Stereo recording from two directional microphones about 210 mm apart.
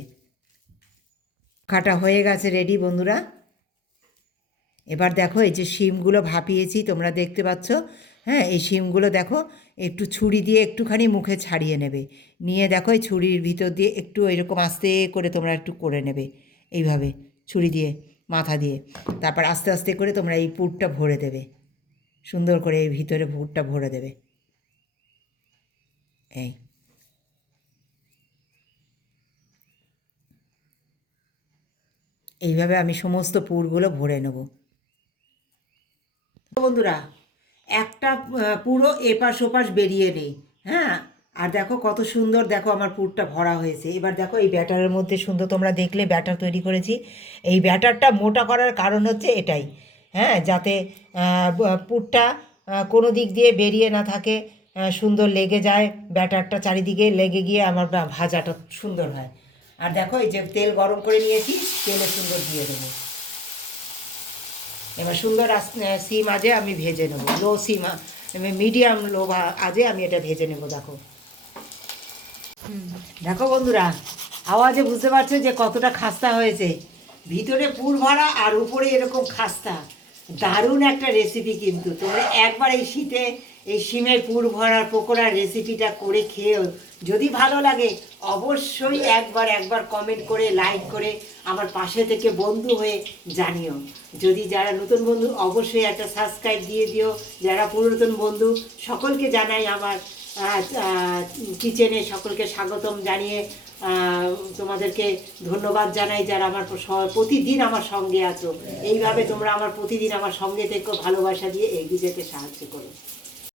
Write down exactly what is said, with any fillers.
কাটা হয়ে গেছে রেডি বন্ধুরা। এবার দেখো এই যে শিমগুলো ভাপিয়েছি তোমরা দেখতে পাচ্ছ, হ্যাঁ এই শিমগুলো দেখো একটু ছুরি দিয়ে একটুখানি মুখে ছাড়িয়ে নেবে, নিয়ে দেখো এই ছুরির ভিতর দিয়ে একটু এরকম আস্তে করে তোমরা একটু করে নেবে, এইভাবে ছুরি দিয়ে মাথা দিয়ে, তারপর আস্তে আস্তে করে তোমরা এই পুরটা ভরে দেবে, সুন্দর করে এই ভিতরে পুরটা ভরে দেবে। এই এইভাবে আমি সমস্ত পুরগুলো ভরে নেব বন্ধুরা। একটা পুরো এপাশ ওপাশ বেরিয়ে নেই, হ্যাঁ আর দেখো কত সুন্দর, দেখো আমার পুরটা ভরা হয়েছে। এবার দেখো এই ব্যাটারের মধ্যে সুন্দর, তোমরা দেখলে ব্যাটার তৈরি করেছি। এই ব্যাটারটা মোটা করার কারণ হচ্ছে এটাই, হ্যাঁ যাতে পুরটা কোনো দিক দিয়ে বেরিয়ে না থাকে, সুন্দর লেগে যায়, ব্যাটারটা চারিদিকে লেগে গিয়ে আমার ভাজাটা সুন্দর হয়। আর দেখো এই যে তেল গরম করে নিয়েছি, তেলে সুন্দর দিয়ে দেবো। এবার সুন্দর সিম আজে আমি ভেজে নেবো, লো সিম মিডিয়াম লো আজে আমি এটা ভেজে নেবো। দেখো দেখো বন্ধুরা, আওয়াজে বুঝতে পারছো যে কতটা খাস্তা হয়েছে, ভিতরে পুর ভরা আর উপরে এরকম খাস্তা। দারুণ একটা রেসিপি, কিন্তু তোমরা একবার এই শীতে এই শিমের পুর ভরার পকোড়ার রেসিপিটা করে খেয়েও, যদি ভালো লাগে অবশ্যই একবার একবার কমেন্ট করে লাইক করে আমার পাশে থেকে বন্ধু হয়ে জানিও। যদি যারা নতুন বন্ধু অবশ্যই একটা সাবস্ক্রাইব দিয়ে দিও, যারা পুরাতন বন্ধু সকলকে জানাই আমার কিচেনে সকলকে স্বাগতম জানিয়ে তোমাদেরকে ধন্যবাদ জানাই যারা আমার প্রতিদিন আমার সঙ্গে আছো। এইভাবে তোমরা আমার প্রতিদিন আমার সঙ্গে থেকে ভালোবাসা দিয়ে এগিয়ে যেতে সাহায্য করো।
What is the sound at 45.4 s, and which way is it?
Speech, 25° left (ahead or behind).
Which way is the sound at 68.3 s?
35° left (ahead or behind).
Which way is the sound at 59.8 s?
55° left (ahead or behind).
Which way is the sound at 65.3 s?
45° left (ahead or behind).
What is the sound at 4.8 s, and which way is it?
Speech, 55° left (ahead or behind).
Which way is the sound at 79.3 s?
10° left (ahead or behind).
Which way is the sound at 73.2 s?
5° right (ahead or behind).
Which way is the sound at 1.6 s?
55° left (ahead or behind).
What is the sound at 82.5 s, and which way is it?
Speech, 10° left (ahead or behind).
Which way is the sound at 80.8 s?
5° left (ahead or behind).